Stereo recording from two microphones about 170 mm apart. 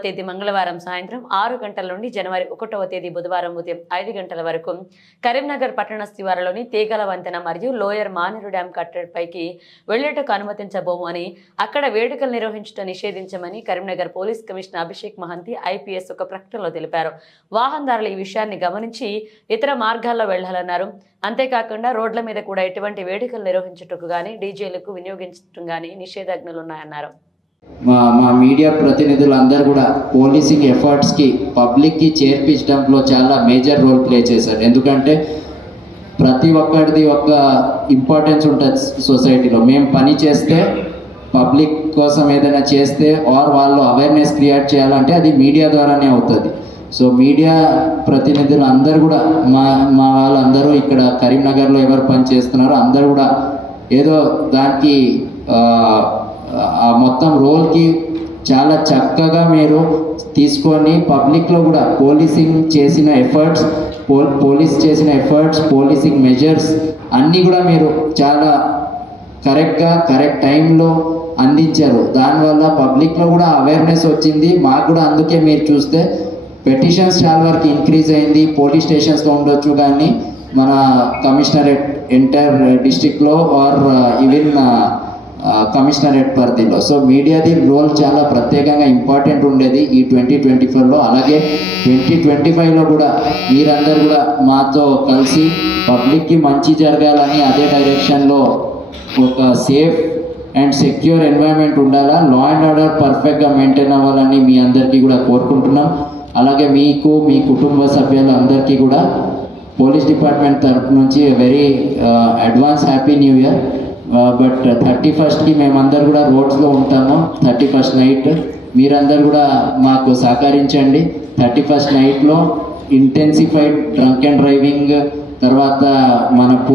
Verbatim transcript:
తేదీ మంగళవారం సాయంత్రం ఆరు గంటల నుండి జనవరి ఒకటవ తేదీ బుధవారం ఉదయం ఐదు గంటల వరకు కరీంనగర్ పట్టణ శివారులోని తీగల వంతెన మరియు లోయర్ మానేరు డ్యాం కట్టడిపైకి వెళ్లేటకు అనుమతించబోము అని, అక్కడ వేడుకలు నిర్వహించడం నిషేధించమని Karimnagar police commissioner Abhishek Mahanti IPS ఒక ప్రకటనలో తెలిపారు. వాహనదారులు ఈ విషయాన్ని గమనించి ఇతర మార్గాల్లో వెళ్లాలన్నారు. అంతేకాకుండా రోడ్ల మీద కూడా ఎటువంటి వేడుకలు నిర్వహించటకు గానీ డీజేలకు వినియోగించడం గానీ నిషేధాజ్ఞలు ఉన్నాయన్నారు. మా మా మీడియా ప్రతినిధులందరూ కూడా పోలీసింగ్ ఎఫర్ట్స్కి పబ్లిక్కి చేర్పించడంలో చాలా మేజర్ రోల్ ప్లే చేశారు. ఎందుకంటే ప్రతి ఒక్కరిది ఒక ఇంపార్టెన్స్ ఉంటుంది సొసైటీలో. మేము పని చేస్తే పబ్లిక్ కోసం ఏదైనా చేస్తే ఆర్ వాళ్ళు అవేర్నెస్ క్రియేట్ చేయాలంటే అది మీడియా ద్వారానే అవుతుంది. సో మీడియా ప్రతినిధులు అందరూ కూడా మా మా వాళ్ళందరూ ఇక్కడ కరీంనగర్లో ఎవరు పని చేస్తున్నారో అందరూ కూడా ఏదో దానికి ఆ మొత్తం రోల్కి చాలా చక్కగా మీరు తీసుకొని పబ్లిక్లో కూడా పోలీసింగ్ చేసిన ఎఫర్ట్స్ పో పోలీస్ చేసిన ఎఫర్ట్స్ పోలీసింగ్ మెజర్స్ అన్నీ కూడా మీరు చాలా కరెక్ట్గా కరెక్ట్ టైంలో అందించారు. దానివల్ల పబ్లిక్లో కూడా అవేర్నెస్ వచ్చింది. మాకు కూడా అందుకే మీరు చూస్తే పెటిషన్స్ చాలా వరకు ఇంక్రీజ్ అయింది. పోలీస్ స్టేషన్స్లో ఉండొచ్చు కానీ మన కమిషనరేట్ ఎంటైర్ డిస్ట్రిక్ట్లో ఆర్ ఈవెన్ కమిషనరేట్ పరిధిలో. సో మీడియాది రోల్ చాలా ప్రత్యేకంగా ఇంపార్టెంట్ ఉండేది ఈ ట్వంటీ ట్వంటీ ఫోర్లో. అలాగే ట్వంటీ ట్వంటీ ఫైవ్లో కూడా మీరందరూ కూడా మాతో కలిసి పబ్లిక్కి మంచి జరగాలని అదే డైరెక్షన్లో ఒక సేఫ్ అండ్ సెక్యూర్ ఎన్వైరన్మెంట్ ఉండాలా, లా అండ్ ఆర్డర్ పర్ఫెక్ట్గా మెయింటైన్ అవ్వాలని మీ అందరికీ కూడా కోరుకుంటున్నాం. అలాగే మీకు మీ కుటుంబ సభ్యులు అందరికీ కూడా పోలీస్ డిపార్ట్మెంట్ తరఫు నుంచి very advance happy new year. But thirty ఫస్ట్కి మేమందరూ కూడా రోడ్స్లో ఉంటాము. థర్టీ ఫస్ట్ నైట్ మీరందరూ కూడా మాకు సహకరించండి. థర్టీ ఫస్ట్ నైట్లో ఇంటెన్సిఫైడ్ డ్రంక్ అండ్ డ్రైవింగ్ తర్వాత మన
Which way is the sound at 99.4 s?
70° right (ahead or behind).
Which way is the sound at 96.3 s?
70° right (ahead or behind).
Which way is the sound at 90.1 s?
70° right (ahead or behind).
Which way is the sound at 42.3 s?
70° right (ahead or behind).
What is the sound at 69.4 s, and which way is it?
A man's voice, 65° right (ahead or behind).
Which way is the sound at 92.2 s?
65° right (ahead or behind).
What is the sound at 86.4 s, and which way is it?
A man's voice, 65° right (ahead or behind).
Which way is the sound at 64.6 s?
70° right (ahead or behind).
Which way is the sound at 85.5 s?
65° right (ahead or behind).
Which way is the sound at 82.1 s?
70° right (ahead or behind).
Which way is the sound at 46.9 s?
70° right (ahead or behind).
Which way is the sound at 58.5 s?
70° right (ahead or behind).